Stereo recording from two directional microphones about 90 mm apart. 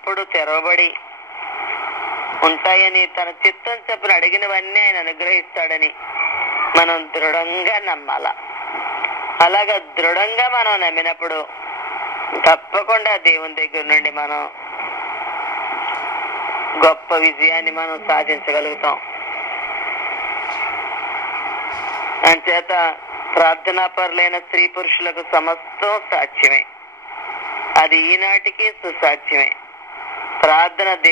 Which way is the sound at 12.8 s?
40° left (ahead or behind).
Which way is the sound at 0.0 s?
45° left (ahead or behind).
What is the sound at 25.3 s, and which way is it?
Speech, 40° left (ahead or behind).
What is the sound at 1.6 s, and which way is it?
Speech, 35° left (ahead or behind).